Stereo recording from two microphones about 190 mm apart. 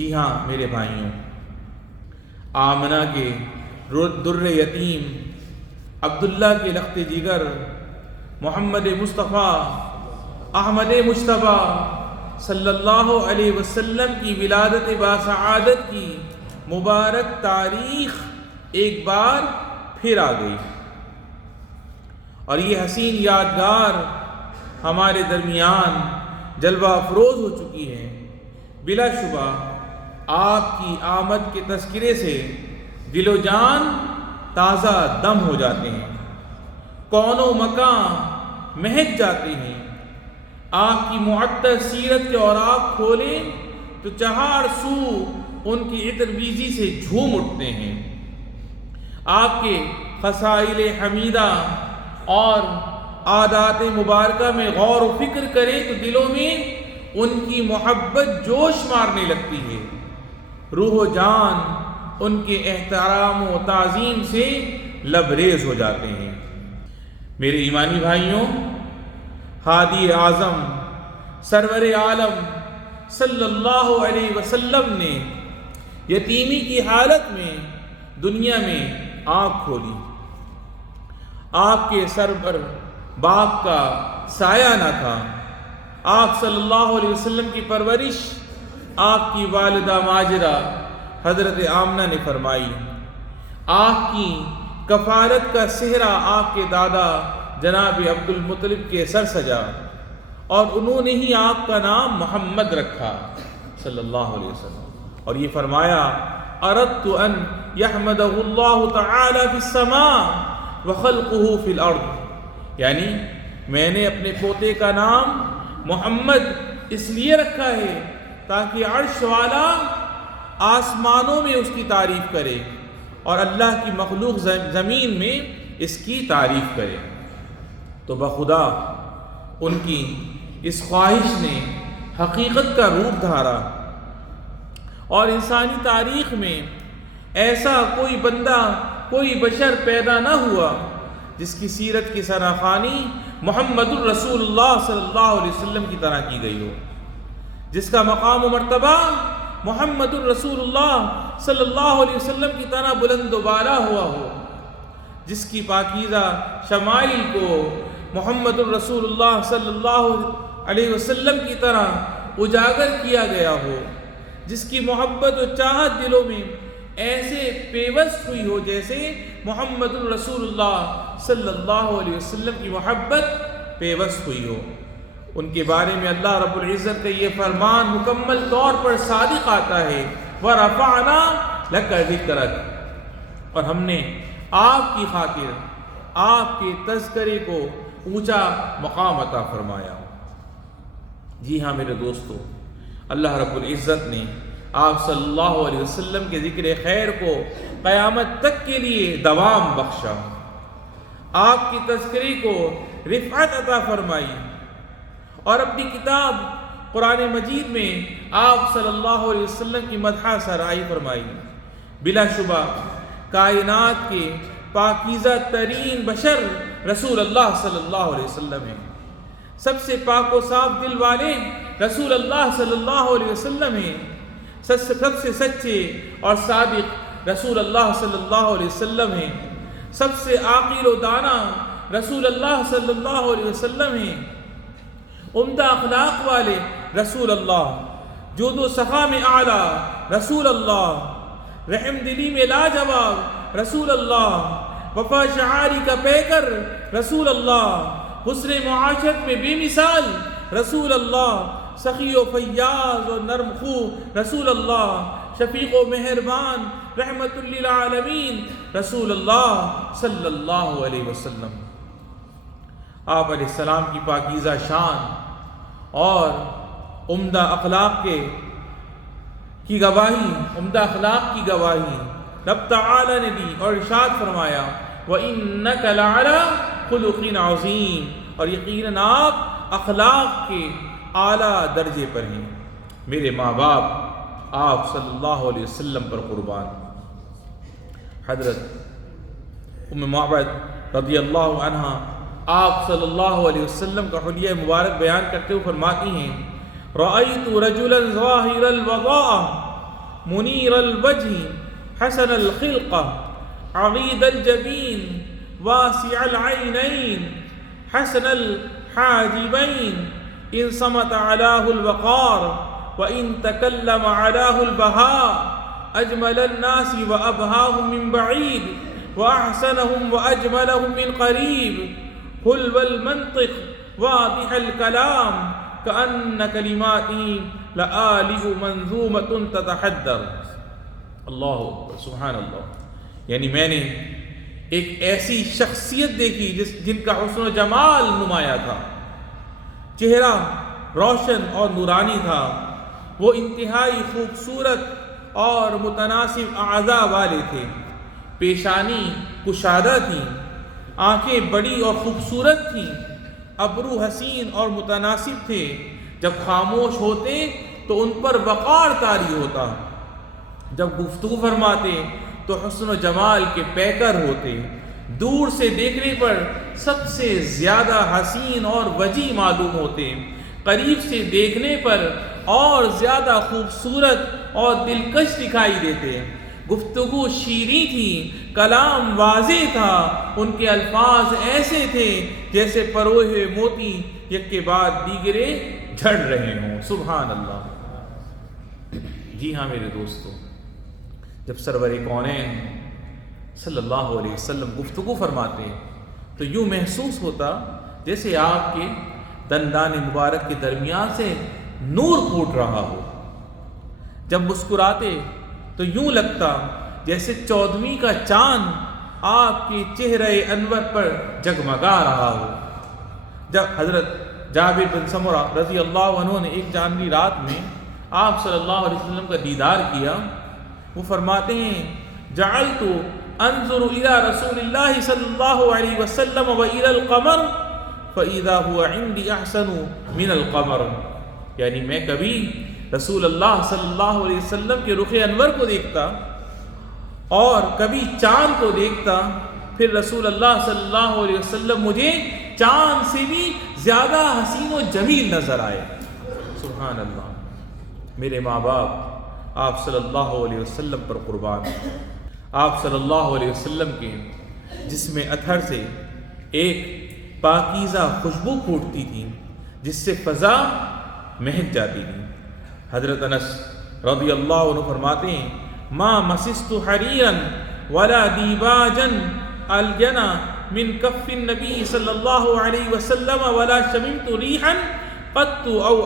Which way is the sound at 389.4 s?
5° right (ahead or behind).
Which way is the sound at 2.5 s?
15° right (ahead or behind).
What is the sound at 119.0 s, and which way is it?
A man's voice, 15° right (ahead or behind).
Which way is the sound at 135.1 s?
15° right (ahead or behind).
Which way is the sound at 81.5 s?
15° right (ahead or behind).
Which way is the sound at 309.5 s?
10° right (ahead or behind).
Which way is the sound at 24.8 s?
10° right (ahead or behind).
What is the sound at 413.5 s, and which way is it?
A man's voice, 15° right (ahead or behind).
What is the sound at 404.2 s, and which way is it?
A man's voice, 20° right (ahead or behind).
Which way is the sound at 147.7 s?
15° right (ahead or behind).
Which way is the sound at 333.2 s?
10° right (ahead or behind).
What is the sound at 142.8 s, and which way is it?
A man's voice, 15° right (ahead or behind).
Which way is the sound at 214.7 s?
15° right (ahead or behind).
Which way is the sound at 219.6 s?
15° right (ahead or behind).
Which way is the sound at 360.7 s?
10° right (ahead or behind).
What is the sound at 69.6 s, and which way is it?
A man's voice, 15° right (ahead or behind).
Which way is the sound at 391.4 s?
15° right (ahead or behind).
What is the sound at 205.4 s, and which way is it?
A man's voice, 15° right (ahead or behind).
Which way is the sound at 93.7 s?
5° right (ahead or behind).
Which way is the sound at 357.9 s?
15° right (ahead or behind).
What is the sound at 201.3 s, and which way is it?
A man's voice, 15° right (ahead or behind).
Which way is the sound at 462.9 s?
10° right (ahead or behind).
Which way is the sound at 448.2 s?
15° right (ahead or behind).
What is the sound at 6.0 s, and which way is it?
Speech, 15° right (ahead or behind).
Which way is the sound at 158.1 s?
15° right (ahead or behind).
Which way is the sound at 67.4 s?
5° right (ahead or behind).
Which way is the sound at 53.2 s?
15° right (ahead or behind).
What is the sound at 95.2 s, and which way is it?
A man's voice, 15° right (ahead or behind).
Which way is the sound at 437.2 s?
15° right (ahead or behind).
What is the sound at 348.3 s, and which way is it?
A man's voice, 5° right (ahead or behind).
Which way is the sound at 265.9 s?
15° right (ahead or behind).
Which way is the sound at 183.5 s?
10° right (ahead or behind).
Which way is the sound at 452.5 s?
10° right (ahead or behind).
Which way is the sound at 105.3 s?
15° right (ahead or behind).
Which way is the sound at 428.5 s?
15° right (ahead or behind).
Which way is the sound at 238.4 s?
15° right (ahead or behind).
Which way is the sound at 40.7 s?
10° right (ahead or behind).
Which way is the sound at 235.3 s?
15° right (ahead or behind).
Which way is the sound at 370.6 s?
10° right (ahead or behind).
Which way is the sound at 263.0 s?
10° right (ahead or behind).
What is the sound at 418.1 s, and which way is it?
A man's voice, 10° right (ahead or behind).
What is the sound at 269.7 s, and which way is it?
A man's voice, 15° right (ahead or behind).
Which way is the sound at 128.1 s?
15° right (ahead or behind).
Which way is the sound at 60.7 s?
10° right (ahead or behind).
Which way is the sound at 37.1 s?
10° right (ahead or behind).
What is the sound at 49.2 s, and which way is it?
A man's voice, 10° right (ahead or behind).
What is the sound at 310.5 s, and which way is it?
A man's voice, 15° right (ahead or behind).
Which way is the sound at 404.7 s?
20° right (ahead or behind).